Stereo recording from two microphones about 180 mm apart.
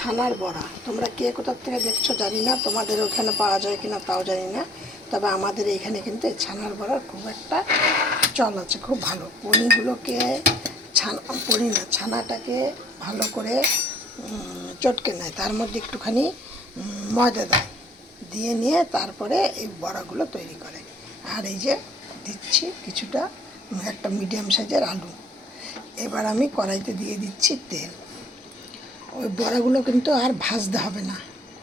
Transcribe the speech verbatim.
ছানার বড়া তোমরা কে কোথা থেকে দেখছো জানি না, তোমাদের ওখানে পাওয়া যায় কিনা তাও জানি না, তবে আমাদের এইখানে কিন্তু এই ছানার বড়ার খুব একটা চল আছে, খুব ভালো। পনিরগুলোকে ছানা পনির না ছানাটাকে ভালো করে চটকে নেয়, তার মধ্যে একটুখানি ময়দা দেয়, দিয়ে নিয়ে তারপরে এই বড়াগুলো তৈরি করে। আর এই যে দিচ্ছি কিছুটা একটা মিডিয়াম সাইজের আলু। এবার আমি কড়াইতে দিয়ে দিচ্ছি তেল। ওই বড়াগুলো কিন্তু আর ভাজতে হবে না,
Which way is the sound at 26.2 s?
10° right (ahead or behind).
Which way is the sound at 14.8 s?
10° left (ahead or behind).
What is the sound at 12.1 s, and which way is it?
Speech, 20° right (ahead or behind).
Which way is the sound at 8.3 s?
5° right (ahead or behind).